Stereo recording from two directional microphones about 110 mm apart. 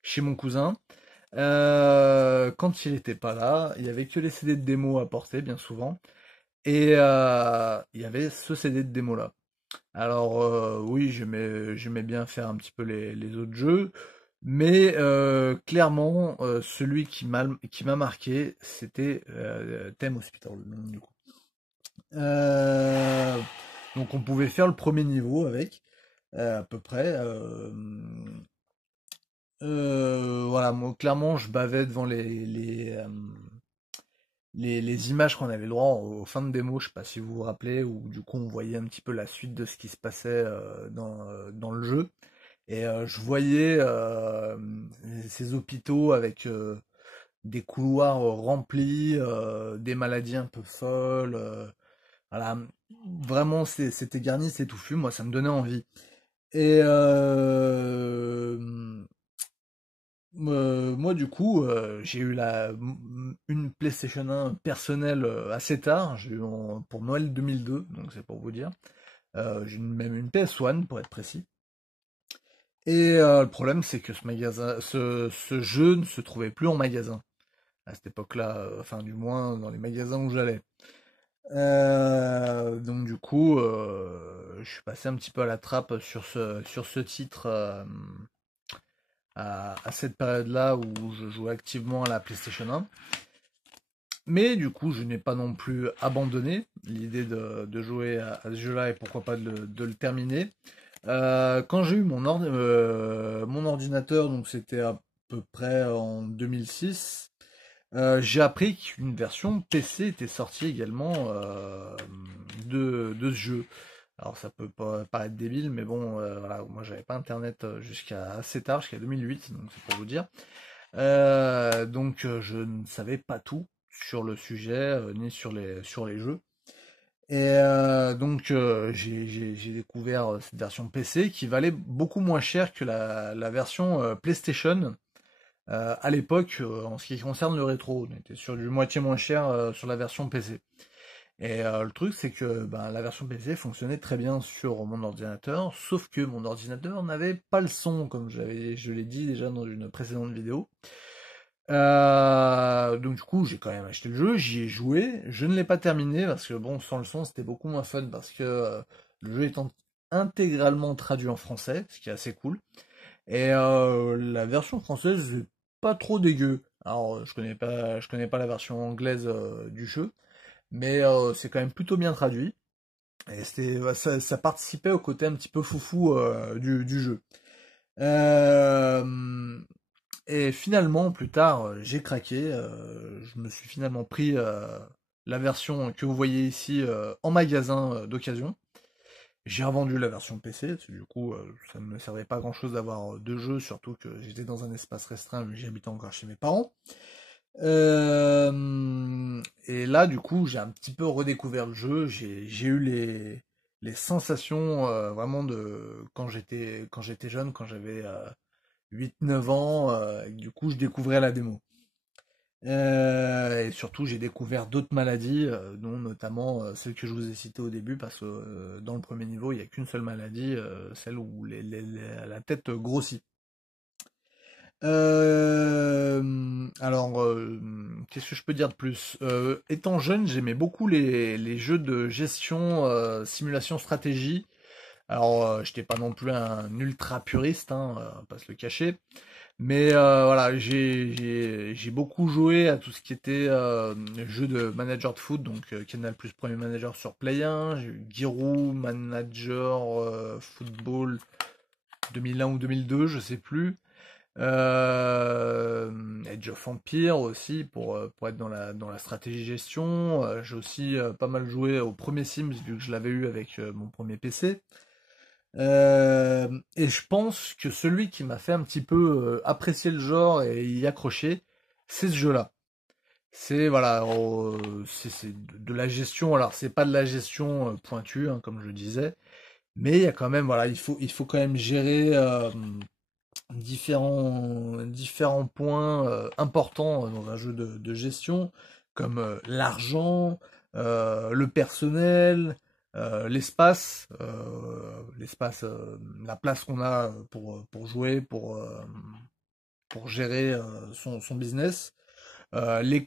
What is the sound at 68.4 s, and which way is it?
Speech, 20° right (ahead or behind).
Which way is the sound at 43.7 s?
15° right (ahead or behind).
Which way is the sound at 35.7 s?
Centre (ahead or behind).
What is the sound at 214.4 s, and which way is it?
Speech, 50° right (ahead or behind).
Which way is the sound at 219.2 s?
20° right (ahead or behind).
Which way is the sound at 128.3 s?
5° right (ahead or behind).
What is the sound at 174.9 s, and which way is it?
Speech, 45° right (ahead or behind).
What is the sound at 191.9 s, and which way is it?
Speech, 30° right (ahead or behind).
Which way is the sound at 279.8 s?
5° right (ahead or behind).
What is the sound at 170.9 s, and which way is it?
Speech, 35° right (ahead or behind).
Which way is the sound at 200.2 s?
40° right (ahead or behind).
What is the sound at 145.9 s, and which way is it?
Speech, 15° right (ahead or behind).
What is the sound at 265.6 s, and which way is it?
Groan, 40° left (ahead or behind).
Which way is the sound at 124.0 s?
5° right (ahead or behind).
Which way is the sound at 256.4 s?
20° right (ahead or behind).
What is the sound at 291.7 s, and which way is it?
Speech, 30° left (ahead or behind).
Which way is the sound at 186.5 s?
Centre (ahead or behind).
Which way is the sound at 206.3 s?
30° right (ahead or behind).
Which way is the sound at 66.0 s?
40° right (ahead or behind).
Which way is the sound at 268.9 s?
40° right (ahead or behind).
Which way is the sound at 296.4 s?
10° right (ahead or behind).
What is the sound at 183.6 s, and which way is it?
Speech, centre (ahead or behind).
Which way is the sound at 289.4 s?
15° left (ahead or behind).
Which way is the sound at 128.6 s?
25° right (ahead or behind).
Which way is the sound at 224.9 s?
50° left (ahead or behind).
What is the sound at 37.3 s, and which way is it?
Speech, 40° right (ahead or behind).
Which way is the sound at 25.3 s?
40° left (ahead or behind).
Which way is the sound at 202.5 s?
15° left (ahead or behind).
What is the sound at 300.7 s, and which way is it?
Speech, 35° left (ahead or behind).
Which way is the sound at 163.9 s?
45° right (ahead or behind).